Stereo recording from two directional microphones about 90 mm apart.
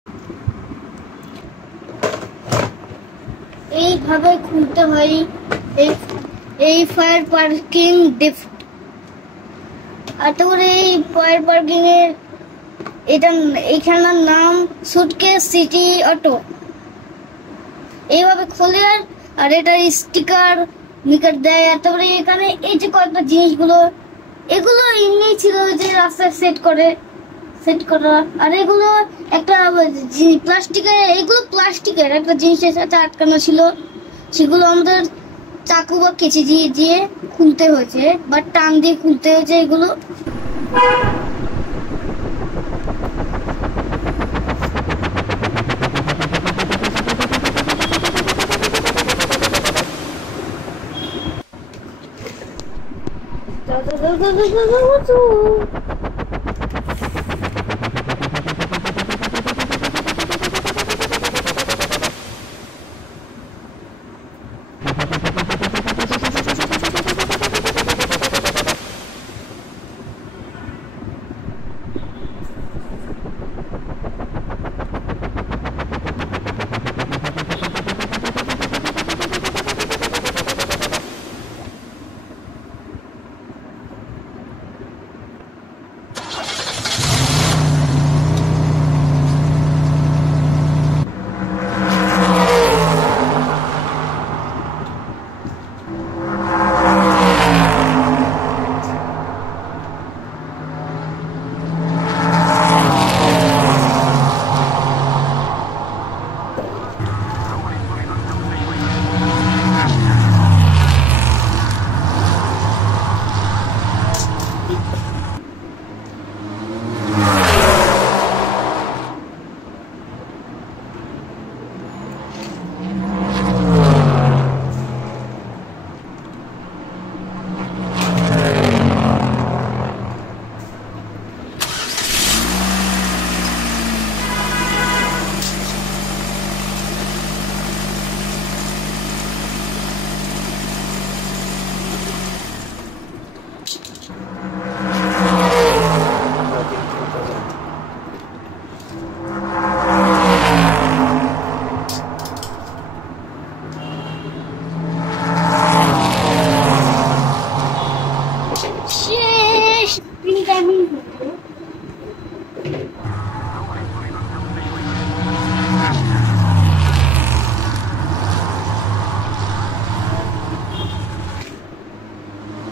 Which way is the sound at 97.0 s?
25° left (ahead or behind).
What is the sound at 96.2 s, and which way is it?
Vehicle, 45° left (ahead or behind).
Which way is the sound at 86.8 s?
Centre (ahead or behind).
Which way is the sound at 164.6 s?
55° left (ahead or behind).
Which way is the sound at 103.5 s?
20° right (ahead or behind).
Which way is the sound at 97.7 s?
25° right (ahead or behind).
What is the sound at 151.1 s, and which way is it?
Vehicle, 30° right (ahead or behind).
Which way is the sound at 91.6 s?
35° left (ahead or behind).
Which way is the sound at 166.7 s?
Centre (ahead or behind).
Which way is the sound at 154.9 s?
45° left (ahead or behind).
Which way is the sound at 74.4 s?
Centre (ahead or behind).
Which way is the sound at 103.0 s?
Centre (ahead or behind).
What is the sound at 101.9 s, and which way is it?
Vehicle, 45° left (ahead or behind).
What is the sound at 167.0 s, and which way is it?
Music, 20° right (ahead or behind).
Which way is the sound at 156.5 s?
25° right (ahead or behind).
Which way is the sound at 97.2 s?
5° left (ahead or behind).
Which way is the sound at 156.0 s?
Centre (ahead or behind).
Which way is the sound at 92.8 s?
35° right (ahead or behind).